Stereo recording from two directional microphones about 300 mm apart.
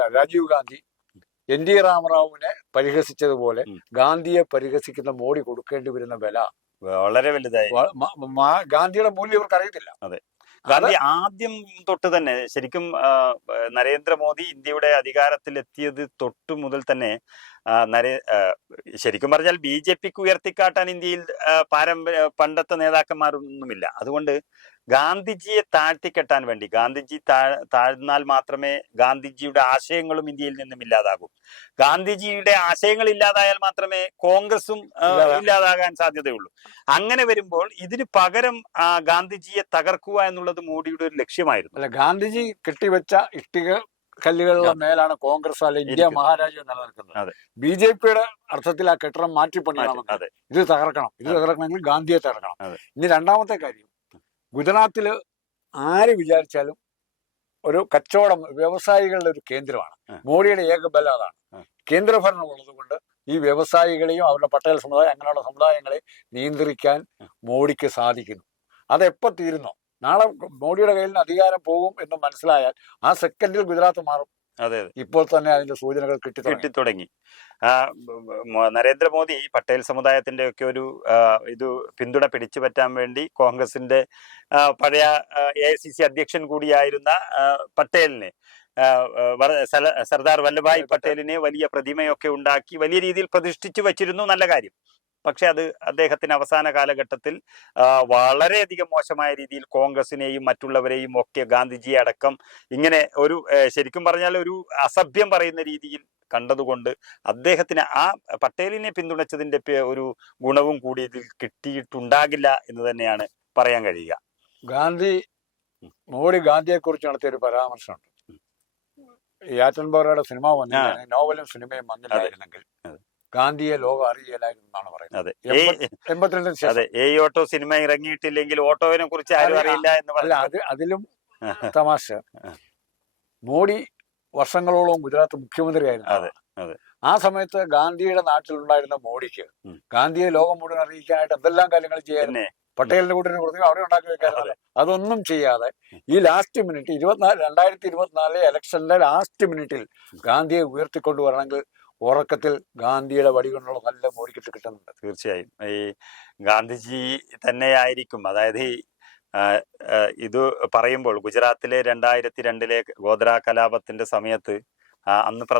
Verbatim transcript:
Rajeev Gandhi N T രാമറാവുവിനെ പരിഹസിച്ചതുപോലെ ഗാന്ധിയെ പരിഹസിക്കുന്ന മോഡി കൊടുക്കേണ്ടി വരുന്ന വില വളരെ വലുതായി. ഗാന്ധിയുടെ മൂല്യം ഇവർക്ക് അറിയത്തില്ല. അതെ, ഗാന്ധി ആദ്യം തൊട്ട് തന്നെ ശരിക്കും നരേന്ദ്രമോദി ഇന്ത്യയുടെ അധികാരത്തിലെത്തിയത് തൊട്ടു മുതൽ തന്നെ നരേ ശരിക്കും പറഞ്ഞാൽ ബി ജെ പിക്ക് ഉയർത്തിക്കാട്ടാൻ ഇന്ത്യയിൽ പാരമ്പര്യ പണ്ടത്തെ നേതാക്കന്മാരൊന്നുമില്ല. അതുകൊണ്ട് ഗാന്ധിജിയെ താഴ്ത്തിക്കെട്ടാൻ വേണ്ടി, ഗാന്ധിജി താഴ് താഴ്ന്നാൽ മാത്രമേ ഗാന്ധിജിയുടെ ആശയങ്ങളും ഇന്ത്യയിൽ നിന്നും ഇല്ലാതാകൂ. ഗാന്ധിജിയുടെ ആശയങ്ങൾ ഇല്ലാതായാൽ മാത്രമേ കോൺഗ്രസും ഇല്ലാതാകാൻ സാധ്യതയുള്ളൂ. അങ്ങനെ വരുമ്പോൾ ഇതിന് പകരം ഗാന്ധിജിയെ തകർക്കുക എന്നുള്ളത് മോഡിയുടെ ഒരു ലക്ഷ്യമായിരുന്നു. അല്ല, ഗാന്ധിജി കെട്ടിവെച്ച ഇഷ്ടിക കല്ലുകളുടെ മേലാണ് കോൺഗ്രസ് അല്ലെ ഇന്ത്യ മഹാരാജ്യം നിലനിൽക്കുന്നത്. ബി ജെ പിയുടെ അർത്ഥത്തിൽ ആ കെട്ടിടം മാറ്റിപ്പണിയണം. ഇത് തകർക്കണം. ഇത് തകർക്കണമെങ്കിൽ ഗാന്ധിയെ തകർക്കണം. ഇനി രണ്ടാമത്തെ കാര്യം, ഗുജറാത്തില് ആര് വിചാരിച്ചാലും ഒരു കച്ചവടം വ്യവസായികളുടെ ഒരു കേന്ദ്രമാണ്. മോഡിയുടെ ഏക ബല അതാണ്. കേന്ദ്രഭരണം ഉള്ളത് കൊണ്ട് ഈ വ്യവസായികളെയും അവരുടെ പട്ടേൽ സമുദായം അങ്ങനെയുള്ള സമുദായങ്ങളെ നിയന്ത്രിക്കാൻ മോഡിക്ക് സാധിക്കുന്നു. അതെപ്പോൾ തീരുന്നോ, നാളെ മോഡിയുടെ കയ്യിൽ നിന്ന് അധികാരം പോകും എന്ന് മനസ്സിലായാൽ ആ സെക്കൻഡിൽ ഗുജറാത്ത് മാറും. അതെ, ഇപ്പോൾ തന്നെ അതിന്റെ സൂചനകൾ കിട്ടി കിട്ടിത്തുടങ്ങി. നരേന്ദ്രമോദി പട്ടേൽ സമുദായത്തിന്റെ ഒക്കെ ഒരു ഇത് പിന്തുണ പിടിച്ചു പറ്റാൻ വേണ്ടി കോൺഗ്രസിന്റെ പഴയ എ ഐ സി സി അധ്യക്ഷൻ കൂടിയായിരുന്ന പട്ടേലിനെ, സർദാർ വല്ലഭായ് പട്ടേലിനെ വലിയ പ്രതിമയൊക്കെ ഉണ്ടാക്കി വലിയ രീതിയിൽ പ്രതിഷ്ഠിച്ചു വച്ചിരുന്നു. നല്ല കാര്യം. പക്ഷെ അത് അദ്ദേഹത്തിന് അവസാന കാലഘട്ടത്തിൽ വളരെയധികം മോശമായ രീതിയിൽ കോൺഗ്രസിനെയും മറ്റുള്ളവരെയും ഒക്കെ ഗാന്ധിജിയെ അടക്കം ഇങ്ങനെ ഒരു ശരിക്കും പറഞ്ഞാൽ ഒരു അസഭ്യം പറയുന്ന രീതിയിൽ കണ്ടതുകൊണ്ട് അദ്ദേഹത്തിന് ആ പട്ടേലിനെ പിന്തുണച്ചതിന്റെ ഒരു ഗുണവും കൂടി ഇതിൽ കിട്ടിയിട്ടുണ്ടാകില്ല എന്ന് തന്നെയാണ് പറയാൻ കഴിയുക. ഗാന്ധി മോഡി ഗാന്ധിയെ കുറിച്ച് നടത്തിയ ഒരു പരാമർശമുണ്ട്. ഈ ആറ്റൻബറോയുടെ സിനിമ വന്നില്ല, നോവലും സിനിമയും വന്നില്ലായിരുന്നെങ്കിൽ ഗാന്ധിയെ ലോകം അറിയില്ലായിരുന്നു എന്നാണ് പറയുന്നത്. അതെ, ഏ ഓട്ടോ സിനിമ ഇറങ്ങിയിട്ടില്ലെങ്കിൽ ഓട്ടോവിനെ കുറിച്ച് ആരും അറിയില്ല എന്ന് പറഞ്ഞ അത് അതിലും തമാശ. മോഡി വർഷങ്ങളോളം ഗുജറാത്ത് മുഖ്യമന്ത്രിയായിരുന്നു. ആ സമയത്ത് ഗാന്ധിയുടെ നാട്ടിലുണ്ടായിരുന്ന മോഡിക്ക് ഗാന്ധിയെ ലോകം മുഴുവൻ അറിയിക്കാനായിട്ട് എന്തെല്ലാം കാര്യങ്ങൾ ചെയ്യാൻ പട്ടേലിന്റെ കൂടെ കൊടുത്തു അവരെ ഉണ്ടാക്കി വെക്കാറില്ല. അതൊന്നും ചെയ്യാതെ ഈ ലാസ്റ്റ് മിനിറ്റ് ഇരുപത്തിനാല് രണ്ടായിരത്തി ഇരുപത്തിനാലിലെ ഇലക്ഷന്റെ ലാസ്റ്റ് മിനിറ്റിൽ ഗാന്ധിയെ ഉയർത്തിക്കൊണ്ടുവരണമെങ്കിൽ ഉറക്കത്തിൽ ഗാന്ധിയുടെ വടി കൊണ്ടുള്ള നല്ല മോഡിക്കിട്ട് കിട്ടുന്നുണ്ട്. തീർച്ചയായും ഈ ഗാന്ധിജി തന്നെയായിരിക്കും. അതായത് ഇത് പറയുമ്പോൾ ഗുജറാത്തിലെ രണ്ടായിരത്തി രണ്ടിലെ ഗോദ്ര കലാപത്തിന്റെ സമയത്ത് അന്ന്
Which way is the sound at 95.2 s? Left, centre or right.
Centre.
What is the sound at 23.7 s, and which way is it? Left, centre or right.
Speech, centre.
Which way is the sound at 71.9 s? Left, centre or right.
Centre.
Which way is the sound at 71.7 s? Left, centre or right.
Left.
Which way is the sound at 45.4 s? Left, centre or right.
Centre.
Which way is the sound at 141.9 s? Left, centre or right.
Centre.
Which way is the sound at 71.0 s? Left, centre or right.
Centre.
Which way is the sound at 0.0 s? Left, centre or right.
Centre.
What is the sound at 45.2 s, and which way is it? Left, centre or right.
Speech, left.